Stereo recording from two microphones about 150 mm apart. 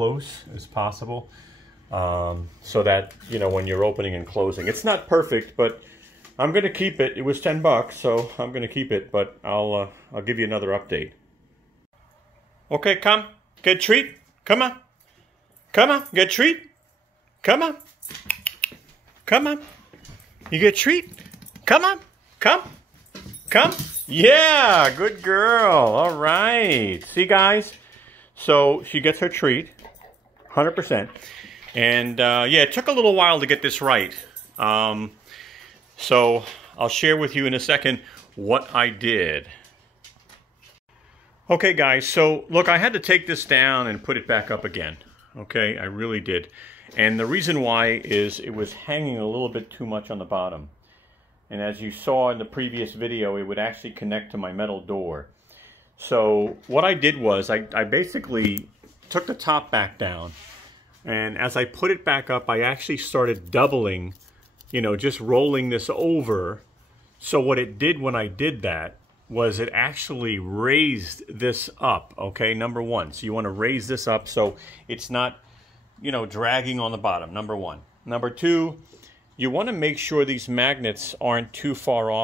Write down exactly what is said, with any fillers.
close as possible, um, so that, you know, when you're opening and closing. It's not perfect, but I'm going to keep it. It was ten bucks, so I'm going to keep it, but I'll, uh, I'll give you another update. Okay, come. Get a treat. Come on. Come on. Get a treat. Come on. Come on. You get a treat. Come on. Come. Come. Yeah, good girl. All right. See, guys? So she gets her treat, one hundred percent. And, uh, yeah, it took a little while to get this right. Um, so I'll share with you in a second what I did. Okay, guys. So, look, I had to take this down and put it back up again. Okay, I really did. And the reason why is it was hanging a little bit too much on the bottom. And as you saw in the previous video, it would actually connect to my metal door. So what I did was I, I basically took the top back down. And as I put it back up, I actually started doubling, you know, just rolling this over. So what it did when I did that was it actually raised this up, okay, number one. So you want to raise this up so it's not, you know, dragging on the bottom, number one. Number two, you want to make sure these magnets aren't too far off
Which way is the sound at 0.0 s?
30° right (ahead or behind).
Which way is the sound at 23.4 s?
10° left (ahead or behind).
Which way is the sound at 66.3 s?
10° left (ahead or behind).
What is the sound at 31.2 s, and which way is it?
Speech, centre (ahead or behind).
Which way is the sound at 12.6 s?
5° left (ahead or behind).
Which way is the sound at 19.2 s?
10° left (ahead or behind).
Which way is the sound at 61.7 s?
15° right (ahead or behind).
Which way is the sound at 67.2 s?
10° right (ahead or behind).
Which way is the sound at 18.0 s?
10° left (ahead or behind).